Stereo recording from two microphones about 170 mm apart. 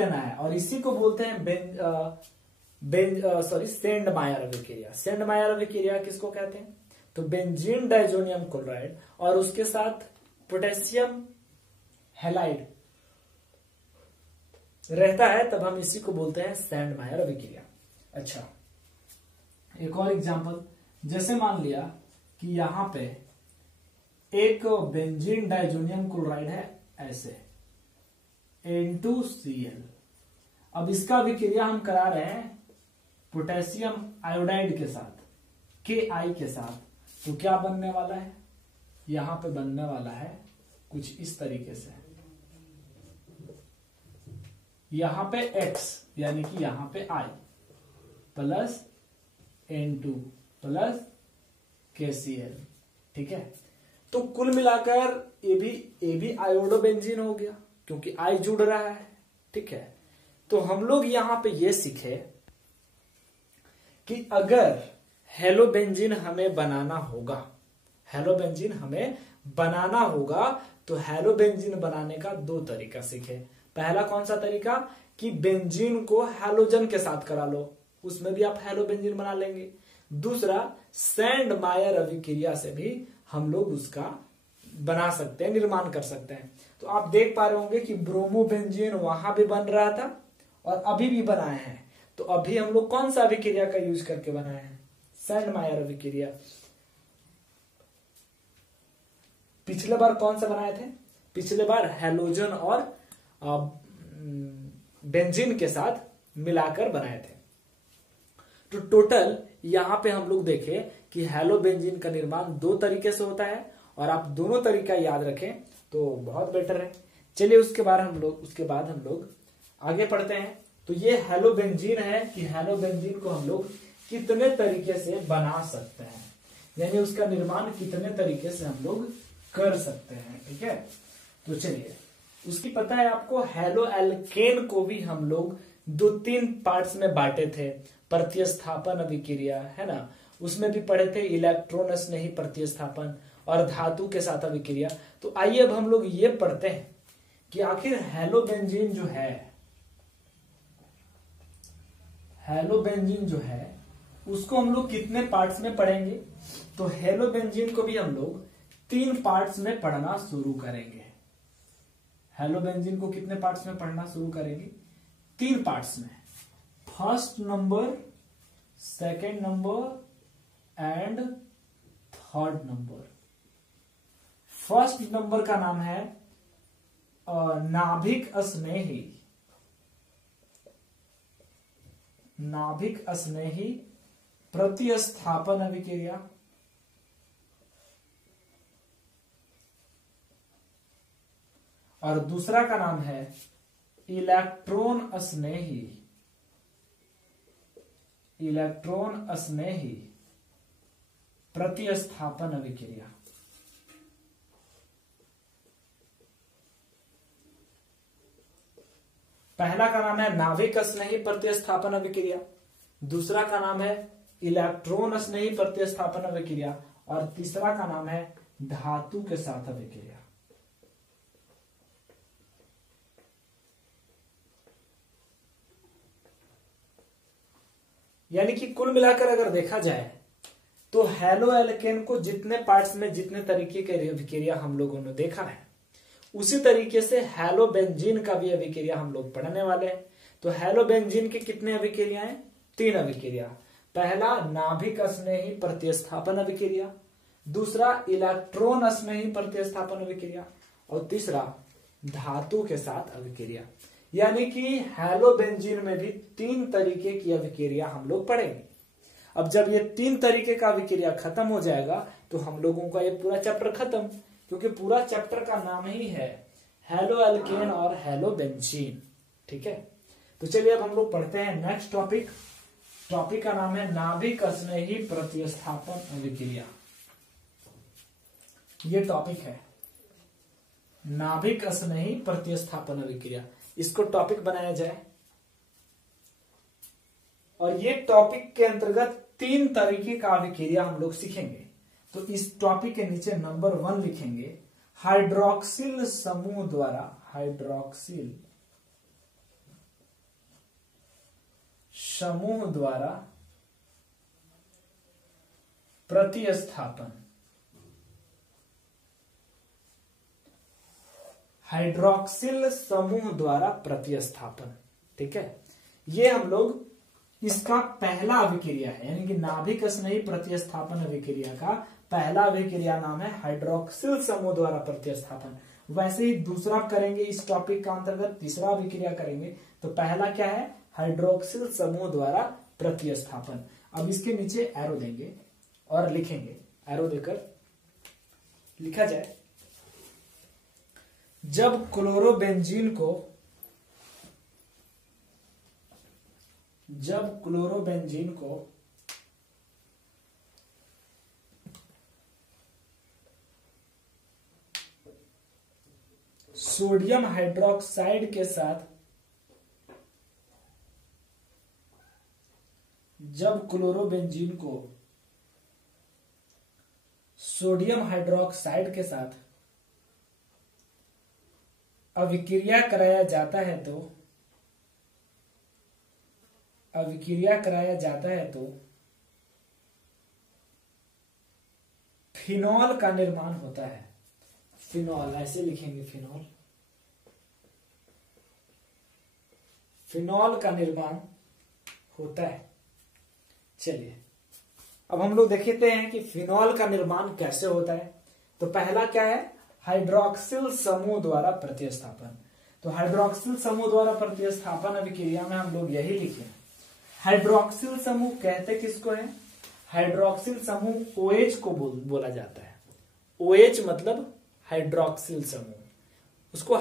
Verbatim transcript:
है और इसी को बोलते हैं बेन, बेन सॉरी सेंडमायर अविक्रिया। सेंडमायर अविक्रिया किसको कहते हैं? तो बेंजीन डाइजोनियम क्लोराइड और उसके साथ पोटेशियम हैलाइड रहता है, तब हम इसी को बोलते हैं सेंडमायर अविक्रिया। अच्छा, एक और एग्जांपल, जैसे मान लिया कि यहां पे एक बेंजीन डाइजोनियम क्लोराइड है ऐसे एन टू सी एल। अब इसका अभिक्रिया हम करा रहे हैं पोटेशियम आयोडाइड के साथ, के आई के साथ, तो क्या बनने वाला है? यहां पे बनने वाला है कुछ इस तरीके से, यहां पे X यानी कि यहां पे I plus N two plus के सी एल। ठीक है, तो कुल मिलाकर ये भी ये भी आयोडोबेंजीन हो गया क्योंकि I जुड़ रहा है। ठीक है, तो हम लोग यहां पे ये सीखे कि अगर हेलोबेंजीन हमें बनाना होगा, हेलोबेंजीन हमें बनाना होगा तो हेलोबेंजीन बनाने का दो तरीका सीखे। पहला कौन सा तरीका कि बेंजीन को हैलोजन के साथ करा लो, उसमें भी आप हेलोबेंजीन बना लेंगे। दूसरा सेंडमायर अभिक्रिया से भी हम लोग उसका बना सकते हैं, निर्माण कर सकते हैं। तो आप देख पा रहे होंगे कि ब्रोमोबेंजीन वहां भी बन रहा था और अभी भी बनाए हैं। तो अभी हम लोग कौन सा अभिक्रिया का यूज करके बनाए हैं? सेंडमायर अभिक्रिया। पिछले बार कौन सा बनाए थे? पिछले बार हैलोजन और बेंजीन के साथ मिलाकर बनाए थे। तो टोटल यहां पे हम लोग देखें कि हेलोबेंजीन का निर्माण दो तरीके से होता है और आप दोनों तरीका याद रखें तो बहुत बेटर है। चलिए उसके बाद हम लोग उसके बाद हम लोग आगे पढ़ते हैं। तो ये हेलोबेंजीन है कि हेलोबेंजीन को हम लोग कितने तरीके से बना सकते हैं, यानी उसका निर्माण कितने तरीके से हम लोग कर सकते हैं। ठीक है, तो चलिए उसकी पता है आपको, हेलो एल्केन को भी हम लोग दो तीन पार्ट्स में बांटे थे। प्रतिस्थापन अभिक्रिया है ना, उसमें भी पढ़े थे इलेक्ट्रॉन स्नेही प्रतिस्थापन और धातु के साथ अभिक्रिया। तो आइए अब हम लोग ये पढ़ते हैं कि आखिर हेलोबेंजीन जो है हेलोबेंजीन जो है उसको हम लोग कितने पार्ट्स में पढ़ेंगे। तो हेलोबेंजीन को भी हम लोग तीन पार्ट्स में पढ़ना शुरू करेंगे। हेलोबेंजीन को कितने पार्ट्स में पढ़ना शुरू करेंगे? तीन पार्ट्स में। First number, second number and third number. First number का नाम है नाभिक स्नेही नाभिक स्नेही प्रतिस्थापन अभिक्रिया। और दूसरा का नाम है इलेक्ट्रॉन स्नेही इलेक्ट्रॉन स्नेही प्रतिस्थापन अभिक्रिया। पहला का नाम है नाभिक स्नेही प्रतिस्थापन अभिक्रिया, दूसरा का नाम है इलेक्ट्रॉन स्नेही प्रतिस्थापन अभिक्रिया और तीसरा का नाम है धातु के साथ अभिक्रिया। यानी कि कुल मिलाकर अगर देखा जाए तो हैलो एल्केन को जितने पार्ट्स में जितने तरीके के अभिक्रिया हम लोगों ने देखा है, उसी तरीके से हैलो बेंजीन का भी अभिक्रिया हम लोग पढ़ने वाले हैं। तो हैलो बेंजीन के कितने अभिक्रिया हैं? तीन अभिक्रिया। पहला नाभिक स्नेही प्रतिस्थापन अभिक्रिया, दूसरा इलेक्ट्रॉन स्नेही प्रतिस्थापन अभिक्रिया, और तीसरा धातु के साथ अभिक्रिया। यानी कि हैलो बेंजीन में भी तीन तरीके की अभिक्रिया हम लोग पढ़ेंगे। अब जब ये तीन तरीके का अभिक्रिया खत्म हो जाएगा तो हम लोगों का ये पूरा चैप्टर खत्म, क्योंकि पूरा चैप्टर का नाम ही है हैलो एल्केन और हैलो बेंजीन। ठीक है, तो चलिए अब हम लोग पढ़ते हैं नेक्स्ट टॉपिक। टॉपिक का नाम है नाभिक स्नेही प्रतिस्थापन अभिक्रिया। ये टॉपिक है नाभिक स्नेही प्रतिस्थापन अभिक्रिया, इसको टॉपिक बनाया जाए। और ये टॉपिक के अंतर्गत तीन तरीके का अभिक्रिया हम लोग सीखेंगे। तो इस टॉपिक के नीचे नंबर वन लिखेंगे हाइड्रोक्सिल समूह द्वारा, हाइड्रोक्सिल समूह द्वारा प्रतिस्थापन, हाइड्रोक्सिल समूह द्वारा प्रतिस्थापन। ठीक है, ये हम लोग इसका पहला अभिक्रिया है, यानी कि नाभिक स्नेही प्रतिस्थापन अभिक्रिया का पहला अभिक्रिया नाम है हाइड्रोक्सिल समूह द्वारा प्रतिस्थापन। वैसे ही दूसरा करेंगे इस टॉपिक का अंतर्गत, तीसरा अभिक्रिया करेंगे। तो पहला क्या है? हाइड्रोक्सिल समूह द्वारा प्रतिस्थापन। अब इसके नीचे एरो देंगे और लिखेंगे, एरो देकर लिखा जाए जब क्लोरोबेंजीन को जब क्लोरोबेंजीन को सोडियम हाइड्रोक्साइड के साथ जब क्लोरोबेंजीन को सोडियम हाइड्रोक्साइड के साथ अभिक्रिया कराया जाता है तो अभिक्रिया कराया जाता है तो फिनॉल का निर्माण होता है। फिनॉल ऐसे लिखेंगे, फिनॉल फिनॉल का निर्माण होता है। चलिए अब हम लोग देखते हैं कि फिनॉल का निर्माण कैसे होता है। तो पहला क्या है? हाइड्रोक्सिल समूह द्वारा प्रतिस्थापन। तो हाइड्रोक्सिल समूह द्वारा प्रतिस्थापन अभिक्रिया में हम लोग यही लिखे, हाइड्रोक्सिल समूह कहते किसको है? हाइड्रोक्सिल समूह OH को बोल, बोला जाता है। OH मतलब हाइड्रोक्सिल समूह, उसको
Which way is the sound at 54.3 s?
20° left (ahead or behind).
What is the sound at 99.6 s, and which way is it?
Speech, centre (ahead or behind).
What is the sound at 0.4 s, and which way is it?
Speech, 15° left (ahead or behind).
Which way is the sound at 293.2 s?
20° left (ahead or behind).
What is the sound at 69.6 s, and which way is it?
Speech, centre (ahead or behind).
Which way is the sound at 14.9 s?
10° left (ahead or behind).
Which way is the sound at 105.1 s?
5° left (ahead or behind).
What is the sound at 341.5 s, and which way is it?
Speech, 55° right (ahead or behind).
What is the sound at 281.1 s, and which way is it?
Speech, 10° left (ahead or behind).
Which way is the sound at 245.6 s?
20° left (ahead or behind).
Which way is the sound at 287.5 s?
40° right (ahead or behind).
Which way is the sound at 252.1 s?
Centre (ahead or behind).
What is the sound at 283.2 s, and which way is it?
Speech, 20° left (ahead or behind).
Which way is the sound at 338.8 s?
50° right (ahead or behind).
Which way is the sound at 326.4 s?
20° left (ahead or behind).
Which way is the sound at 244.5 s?
10° left (ahead or behind).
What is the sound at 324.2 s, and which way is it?
Speech, 10° left (ahead or behind).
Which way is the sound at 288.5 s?
20° right (ahead or behind).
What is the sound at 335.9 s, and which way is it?
Speech, 15° left (ahead or behind).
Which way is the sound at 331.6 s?
15° left (ahead or behind).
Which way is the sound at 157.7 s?
10° left (ahead or behind).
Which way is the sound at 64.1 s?
5° left (ahead or behind).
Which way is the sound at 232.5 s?
15° left (ahead or behind).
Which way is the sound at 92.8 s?
Centre (ahead or behind).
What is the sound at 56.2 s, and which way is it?
Speech, 10° left (ahead or behind).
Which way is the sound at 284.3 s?
Centre (ahead or behind).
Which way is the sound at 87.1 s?
10° left (ahead or behind).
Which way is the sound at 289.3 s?
Centre (ahead or behind).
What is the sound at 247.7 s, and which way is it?
Speech, 5° left (ahead or behind).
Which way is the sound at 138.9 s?
5° left (ahead or behind).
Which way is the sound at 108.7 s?
10° left (ahead or behind).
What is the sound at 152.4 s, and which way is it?
A man's voice, 15° left (ahead or behind).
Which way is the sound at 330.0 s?
20° left (ahead or behind).